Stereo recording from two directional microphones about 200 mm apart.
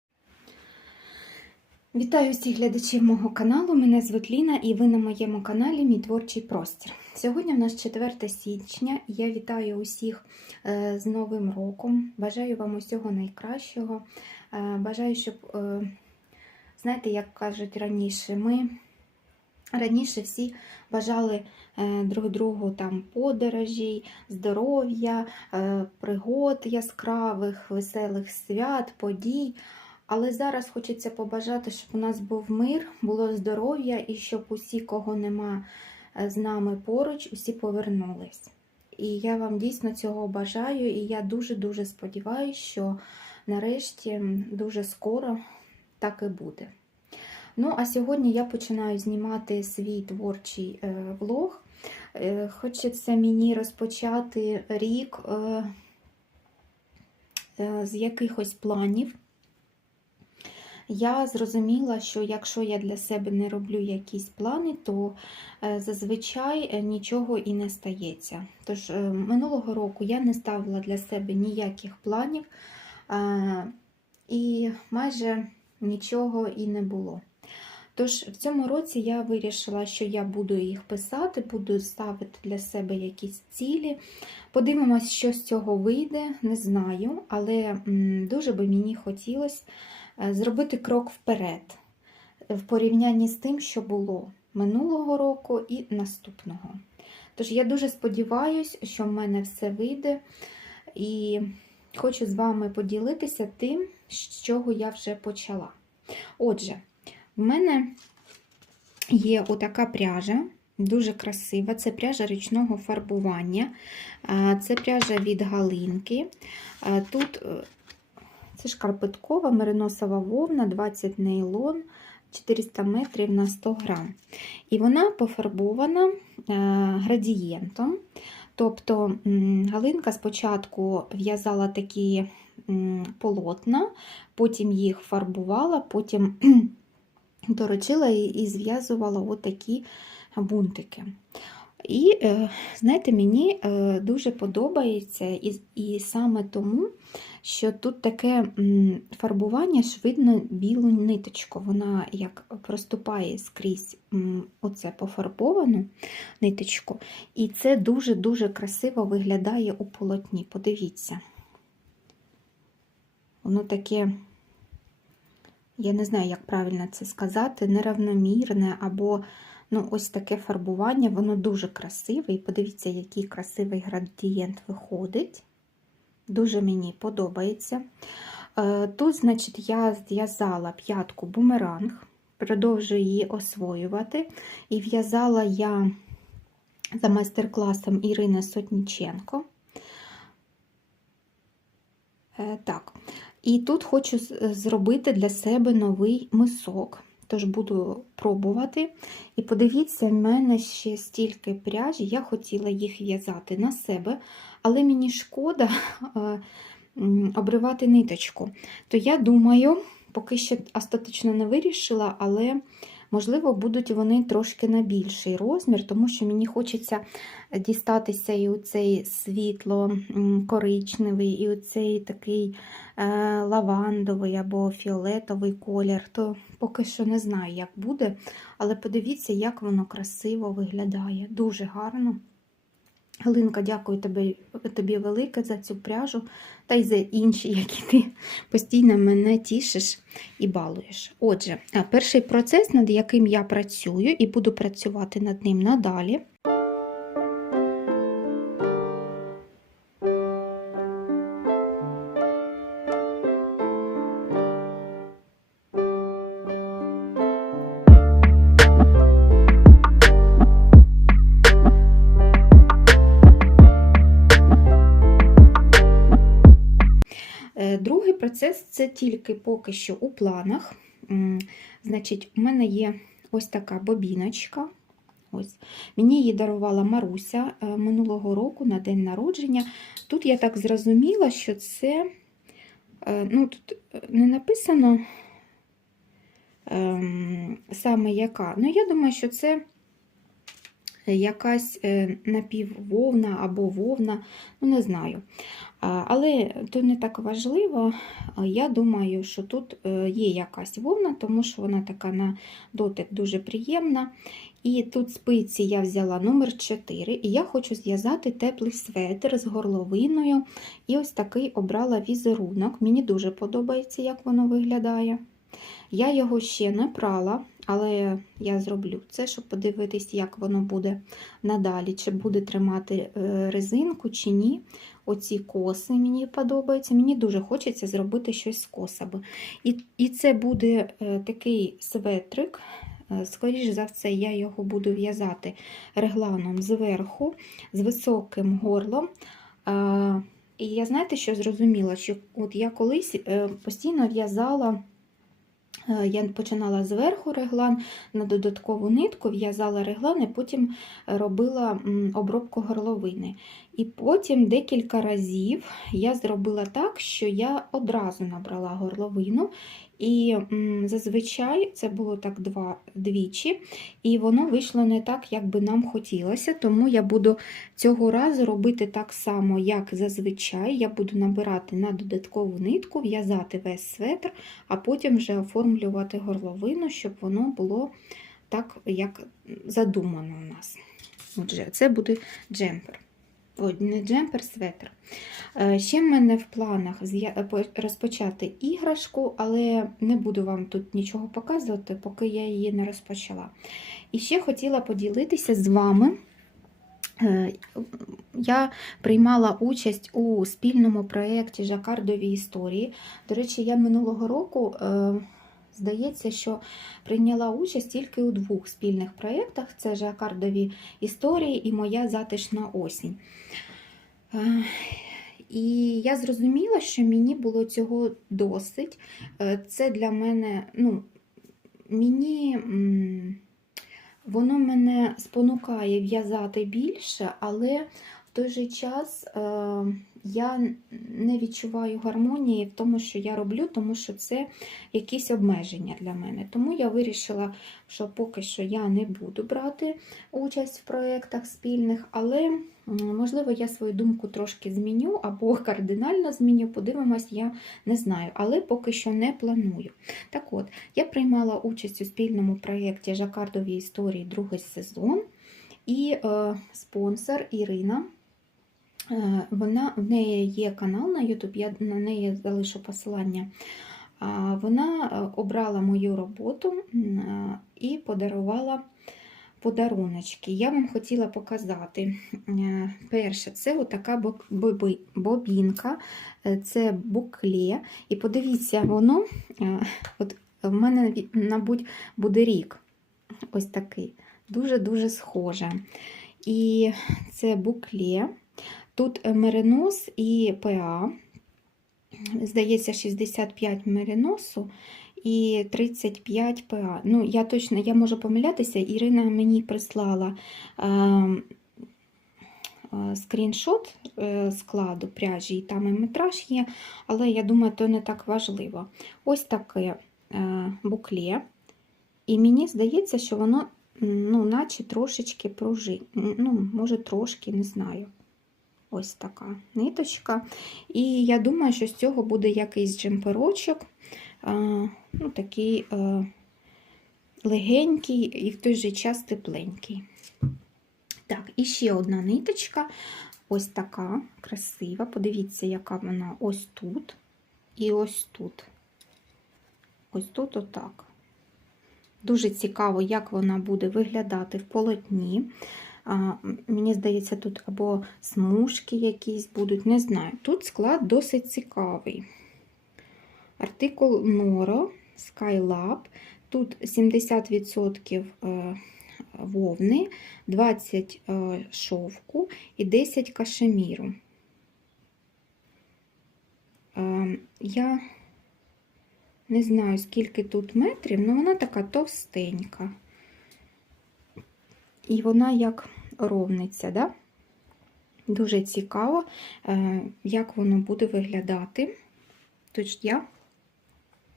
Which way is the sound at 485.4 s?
30° left (ahead or behind).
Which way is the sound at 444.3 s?
25° left (ahead or behind).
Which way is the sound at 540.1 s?
5° left (ahead or behind).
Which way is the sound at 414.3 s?
45° left (ahead or behind).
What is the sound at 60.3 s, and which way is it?
Speech, 20° left (ahead or behind).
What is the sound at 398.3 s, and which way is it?
Speech, centre (ahead or behind).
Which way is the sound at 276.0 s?
25° left (ahead or behind).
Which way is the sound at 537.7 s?
Centre (ahead or behind).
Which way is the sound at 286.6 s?
40° left (ahead or behind).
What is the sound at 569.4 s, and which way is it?
Speech, 45° left (ahead or behind).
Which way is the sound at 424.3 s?
35° left (ahead or behind).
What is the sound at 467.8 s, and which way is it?
Speech, 30° left (ahead or behind).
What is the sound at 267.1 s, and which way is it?
Speech, 35° left (ahead or behind).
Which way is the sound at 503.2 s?
30° left (ahead or behind).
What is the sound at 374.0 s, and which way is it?
Speech, 35° left (ahead or behind).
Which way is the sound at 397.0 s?
10° left (ahead or behind).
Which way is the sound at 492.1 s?
30° left (ahead or behind).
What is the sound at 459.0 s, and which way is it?
Speech, 25° left (ahead or behind).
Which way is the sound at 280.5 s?
40° left (ahead or behind).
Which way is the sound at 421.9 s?
40° left (ahead or behind).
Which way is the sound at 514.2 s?
20° left (ahead or behind).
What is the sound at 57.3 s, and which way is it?
Speech, 25° left (ahead or behind).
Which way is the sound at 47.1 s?
20° left (ahead or behind).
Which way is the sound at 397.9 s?
5° right (ahead or behind).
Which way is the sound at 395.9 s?
15° left (ahead or behind).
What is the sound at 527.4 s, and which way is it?
A woman's voice, 30° left (ahead or behind).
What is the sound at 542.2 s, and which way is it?
Speech, centre (ahead or behind).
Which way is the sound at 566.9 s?
45° left (ahead or behind).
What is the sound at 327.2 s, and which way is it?
Speech, 30° left (ahead or behind).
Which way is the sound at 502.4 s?
30° left (ahead or behind).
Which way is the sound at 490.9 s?
30° left (ahead or behind).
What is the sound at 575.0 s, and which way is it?
A woman's voice, 10° left (ahead or behind).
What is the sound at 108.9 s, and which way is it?
Speech, 45° left (ahead or behind).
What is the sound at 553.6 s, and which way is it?
Speech, 45° left (ahead or behind).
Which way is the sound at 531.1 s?
50° left (ahead or behind).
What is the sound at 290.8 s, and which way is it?
A woman's voice, 40° left (ahead or behind).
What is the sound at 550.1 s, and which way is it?
Speech, 40° left (ahead or behind).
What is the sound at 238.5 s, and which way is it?
Speech, 35° left (ahead or behind).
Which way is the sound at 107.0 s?
45° left (ahead or behind).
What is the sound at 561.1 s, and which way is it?
Speech, 45° left (ahead or behind).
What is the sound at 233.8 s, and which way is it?
Speech, 15° left (ahead or behind).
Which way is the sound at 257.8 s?
Centre (ahead or behind).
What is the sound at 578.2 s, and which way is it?
Speech, 10° left (ahead or behind).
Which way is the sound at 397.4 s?
5° left (ahead or behind).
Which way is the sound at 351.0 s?
25° left (ahead or behind).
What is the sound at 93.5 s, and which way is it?
Speech, 15° left (ahead or behind).